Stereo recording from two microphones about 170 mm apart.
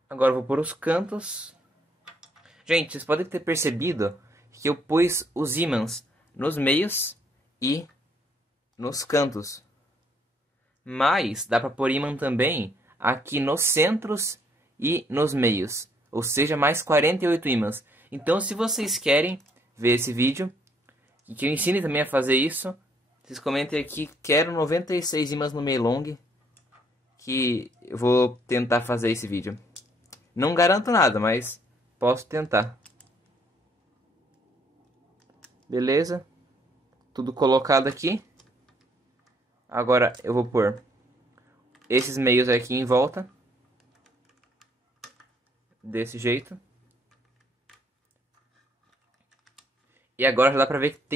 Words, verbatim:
Agora eu vou pôr os cantos. Gente, vocês podem ter percebido que eu pus os ímãs nos meios e nos cantos. Mas dá para pôr ímã também aqui nos centros e nos meios. Ou seja, mais quarenta e oito ímãs. Então, se vocês querem ver esse vídeo, e que eu ensine também a fazer isso, vocês comentem aqui, quero noventa e seis ímãs no meio long, que eu vou tentar fazer esse vídeo. Não garanto nada, mas posso tentar. Beleza? Tudo colocado aqui. Agora eu vou pôr esses meios aqui em volta. Desse jeito. E agora já dá pra ver que tem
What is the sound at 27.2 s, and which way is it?
Speech, 20° left (ahead or behind).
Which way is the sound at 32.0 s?
15° right (ahead or behind).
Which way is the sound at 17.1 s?
15° right (ahead or behind).